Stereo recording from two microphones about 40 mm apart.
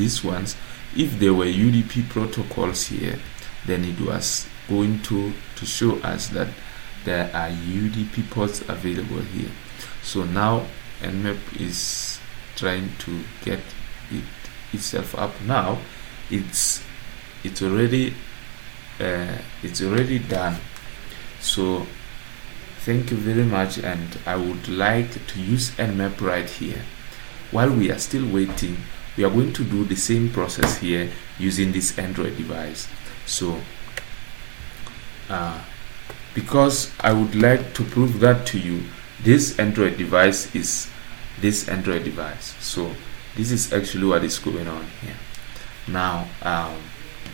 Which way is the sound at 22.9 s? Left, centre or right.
Centre.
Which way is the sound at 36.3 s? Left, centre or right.
Centre.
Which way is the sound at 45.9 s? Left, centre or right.
Centre.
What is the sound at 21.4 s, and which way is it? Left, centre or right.
Speech, centre.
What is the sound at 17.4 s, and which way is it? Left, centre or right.
Speech, centre.